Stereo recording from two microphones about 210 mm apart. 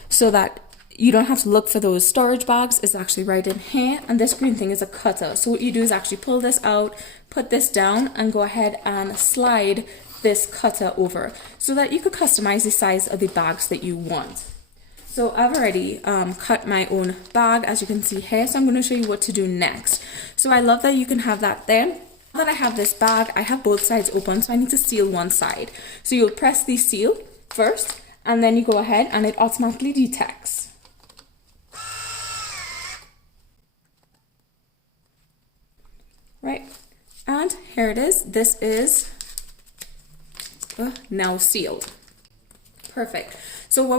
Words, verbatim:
so that you don't have to look for those storage bags. It's actually right in here, and this green thing is a cutter. So what you do is actually pull this out, put this down, and go ahead and slide this cutter over so that you could customize the size of the bags that you want. So I've already um, cut my own bag, as you can see here, so I'm going to show you what to do next. So I love that you can have that there. Now that I have this bag, I have both sides open, so I need to seal one side. So you'll press the seal first, and then you go ahead and it automatically detects. Right, and here it is. This is uh, now sealed. Perfect. So what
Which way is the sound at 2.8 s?
45° left (ahead or behind).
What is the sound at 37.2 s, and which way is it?
Speech, 60° left (ahead or behind).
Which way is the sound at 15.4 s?
55° left (ahead or behind).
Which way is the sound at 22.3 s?
55° left (ahead or behind).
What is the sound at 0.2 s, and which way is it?
Speech, 45° left (ahead or behind).